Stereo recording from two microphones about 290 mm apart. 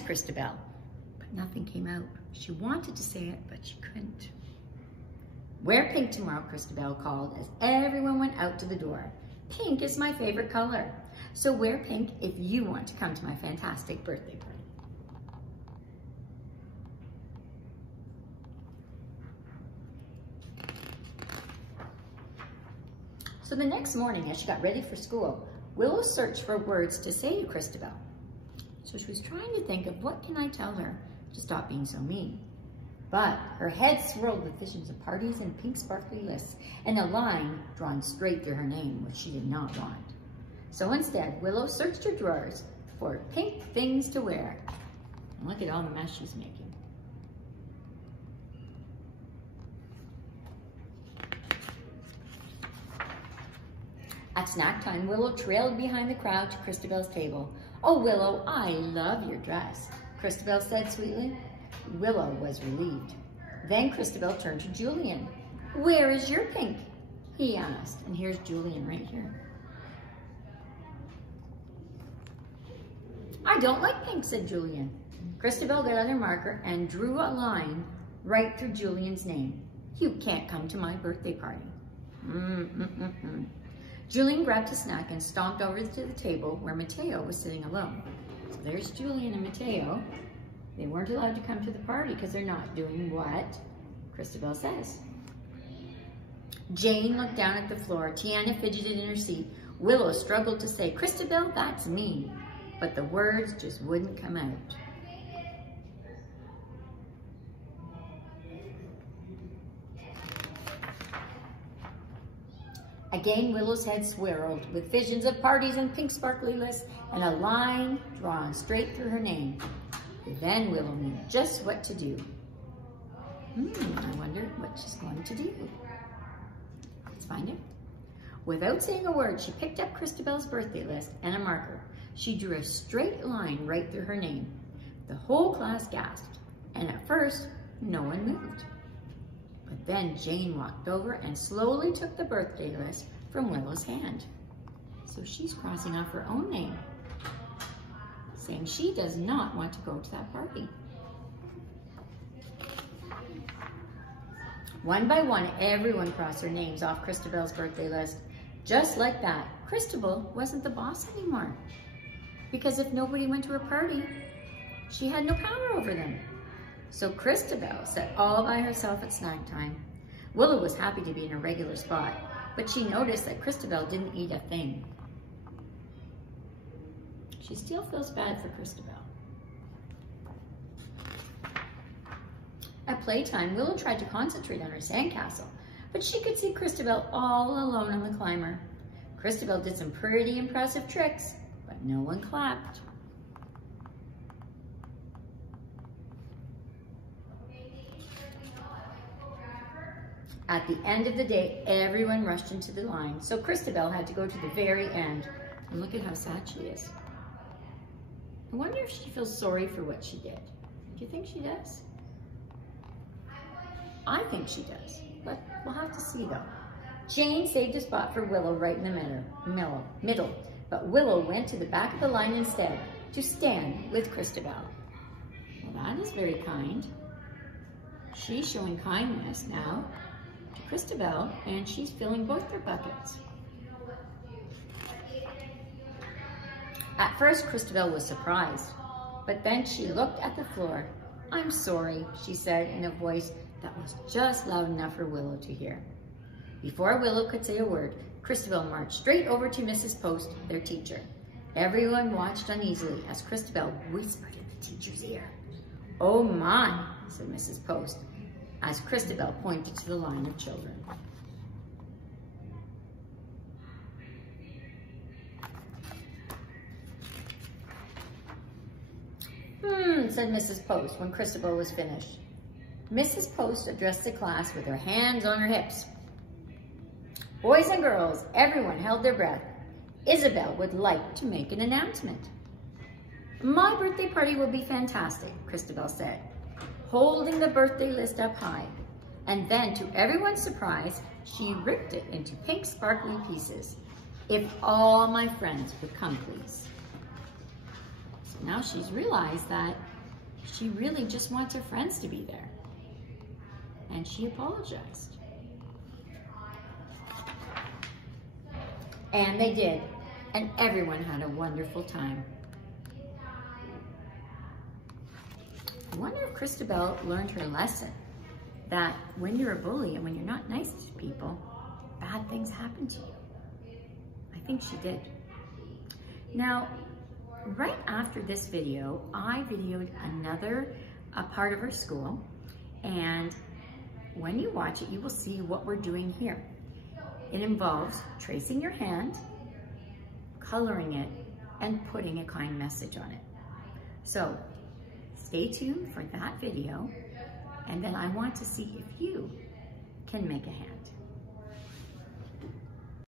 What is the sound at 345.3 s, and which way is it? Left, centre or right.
A woman's voice, centre.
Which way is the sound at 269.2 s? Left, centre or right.
Centre.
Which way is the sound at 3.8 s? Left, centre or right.
Centre.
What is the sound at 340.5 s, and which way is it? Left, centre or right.
A woman's voice, centre.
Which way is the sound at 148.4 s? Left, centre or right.
Centre.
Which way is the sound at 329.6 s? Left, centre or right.
Centre.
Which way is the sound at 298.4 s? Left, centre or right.
Centre.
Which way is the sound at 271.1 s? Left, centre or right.
Centre.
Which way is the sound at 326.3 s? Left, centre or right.
Centre.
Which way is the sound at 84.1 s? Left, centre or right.
Centre.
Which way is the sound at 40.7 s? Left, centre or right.
Centre.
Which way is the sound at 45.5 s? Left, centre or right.
Centre.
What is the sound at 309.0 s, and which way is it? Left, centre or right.
A woman's voice, centre.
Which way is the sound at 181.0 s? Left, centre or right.
Centre.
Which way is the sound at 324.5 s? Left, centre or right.
Centre.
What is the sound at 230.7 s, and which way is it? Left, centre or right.
A woman's voice, centre.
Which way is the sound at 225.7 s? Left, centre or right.
Centre.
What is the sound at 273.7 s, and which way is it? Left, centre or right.
A woman's voice, centre.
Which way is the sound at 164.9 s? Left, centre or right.
Centre.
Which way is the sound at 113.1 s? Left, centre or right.
Centre.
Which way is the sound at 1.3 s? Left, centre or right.
Centre.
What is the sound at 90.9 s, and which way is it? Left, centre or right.
A woman's voice, right.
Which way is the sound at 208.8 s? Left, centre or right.
Centre.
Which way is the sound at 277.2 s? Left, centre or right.
Centre.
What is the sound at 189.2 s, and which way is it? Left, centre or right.
A woman's voice, centre.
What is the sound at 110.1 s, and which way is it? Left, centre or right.
Music, centre.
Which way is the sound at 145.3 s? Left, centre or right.
Centre.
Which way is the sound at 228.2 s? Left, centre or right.
Centre.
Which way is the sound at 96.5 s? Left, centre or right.
Centre.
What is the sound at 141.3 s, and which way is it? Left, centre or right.
A woman's voice, centre.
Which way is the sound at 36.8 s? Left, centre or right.
Centre.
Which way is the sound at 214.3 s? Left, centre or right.
Centre.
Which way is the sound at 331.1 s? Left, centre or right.
Centre.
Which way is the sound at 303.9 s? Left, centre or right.
Centre.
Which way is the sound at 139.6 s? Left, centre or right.
Centre.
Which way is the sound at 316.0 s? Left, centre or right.
Centre.